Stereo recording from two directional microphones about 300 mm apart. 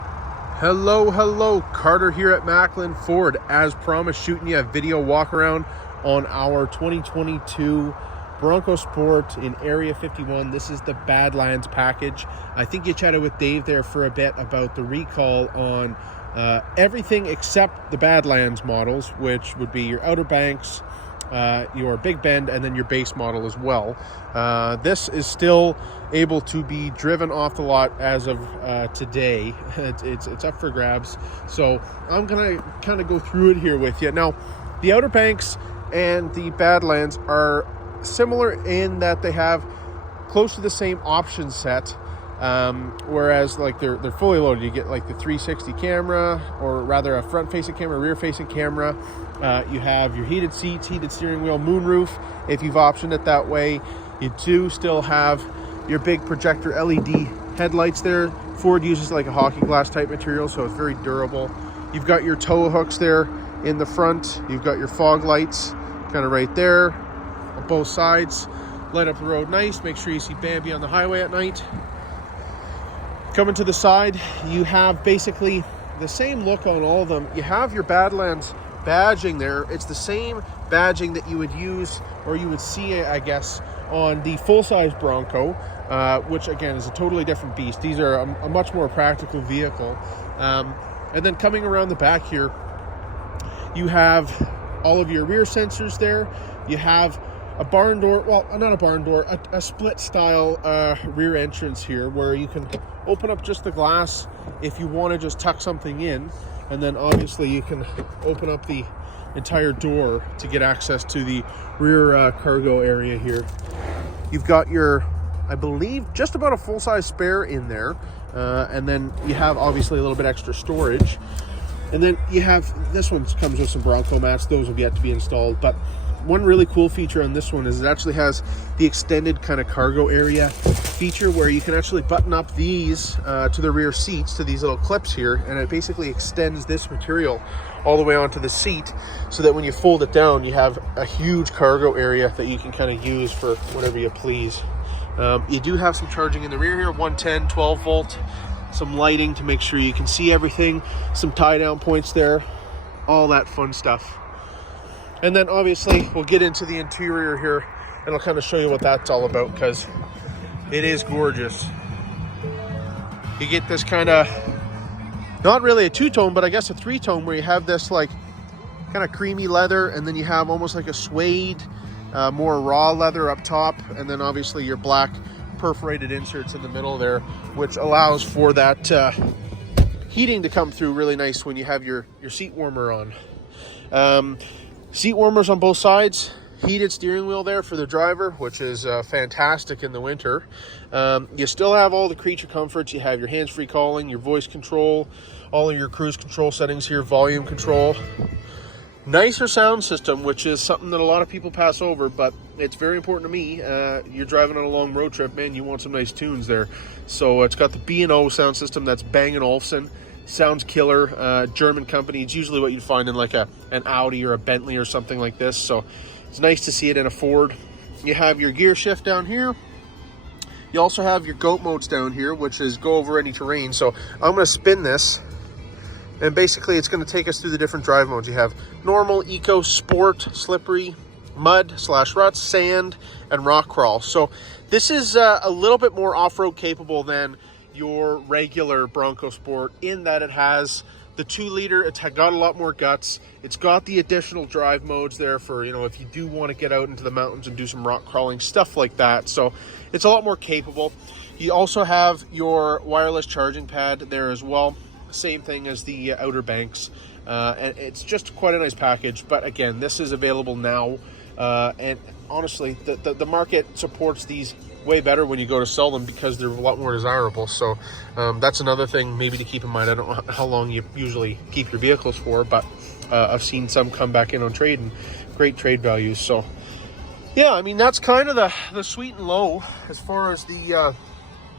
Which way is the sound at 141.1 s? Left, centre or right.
Right.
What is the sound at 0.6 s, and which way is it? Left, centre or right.
Speech, centre.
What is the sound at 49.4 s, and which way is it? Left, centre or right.
Speech, right.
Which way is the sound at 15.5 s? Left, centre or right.
Right.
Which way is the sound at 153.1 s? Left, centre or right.
Right.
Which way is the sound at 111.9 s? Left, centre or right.
Right.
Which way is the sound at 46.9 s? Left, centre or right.
Centre.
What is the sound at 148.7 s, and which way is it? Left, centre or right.
Speech, right.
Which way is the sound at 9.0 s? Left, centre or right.
Right.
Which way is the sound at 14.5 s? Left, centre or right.
Right.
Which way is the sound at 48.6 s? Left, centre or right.
Centre.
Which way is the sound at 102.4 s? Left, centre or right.
Centre.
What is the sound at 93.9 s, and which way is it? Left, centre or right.
Speech, centre.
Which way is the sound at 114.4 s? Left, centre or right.
Centre.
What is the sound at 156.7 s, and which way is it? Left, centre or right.
Speech, centre.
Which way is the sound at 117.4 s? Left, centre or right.
Centre.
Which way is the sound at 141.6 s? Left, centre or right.
Centre.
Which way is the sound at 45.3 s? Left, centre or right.
Centre.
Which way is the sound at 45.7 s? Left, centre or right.
Centre.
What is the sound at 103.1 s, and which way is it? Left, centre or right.
Speech, right.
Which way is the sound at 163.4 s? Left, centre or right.
Centre.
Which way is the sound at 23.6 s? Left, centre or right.
Centre.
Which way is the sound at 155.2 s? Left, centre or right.
Right.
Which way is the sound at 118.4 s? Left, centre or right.
Centre.